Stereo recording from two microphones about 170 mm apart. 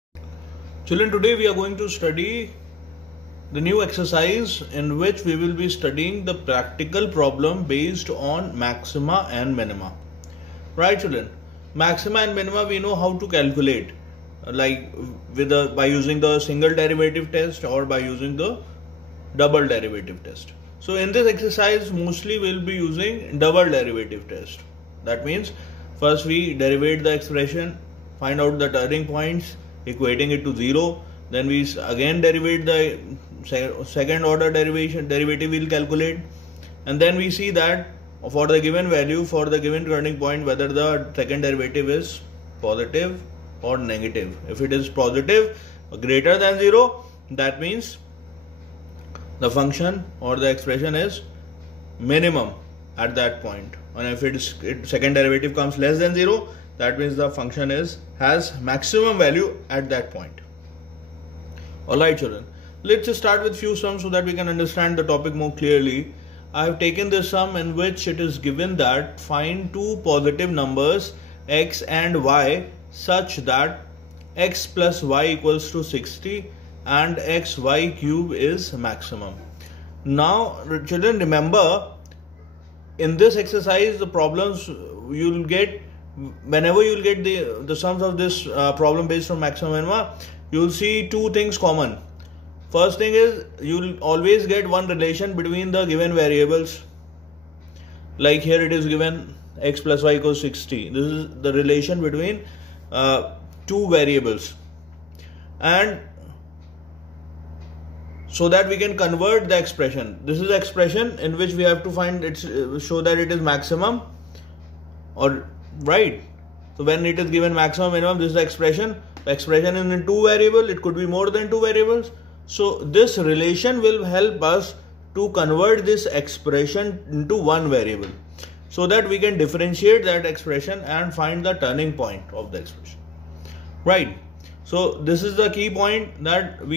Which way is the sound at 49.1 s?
45° left (ahead or behind).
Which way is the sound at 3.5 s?
40° left (ahead or behind).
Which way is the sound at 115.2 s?
35° left (ahead or behind).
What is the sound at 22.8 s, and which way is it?
A man's voice, 45° left (ahead or behind).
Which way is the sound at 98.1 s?
40° left (ahead or behind).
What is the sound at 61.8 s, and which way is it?
A man's voice, 50° left (ahead or behind).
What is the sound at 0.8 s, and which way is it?
A man's voice, 25° left (ahead or behind).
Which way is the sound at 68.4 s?
35° left (ahead or behind).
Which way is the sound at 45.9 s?
40° left (ahead or behind).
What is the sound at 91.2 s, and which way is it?
A man's voice, 45° left (ahead or behind).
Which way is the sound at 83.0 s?
45° left (ahead or behind).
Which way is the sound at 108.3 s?
45° left (ahead or behind).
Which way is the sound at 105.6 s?
45° left (ahead or behind).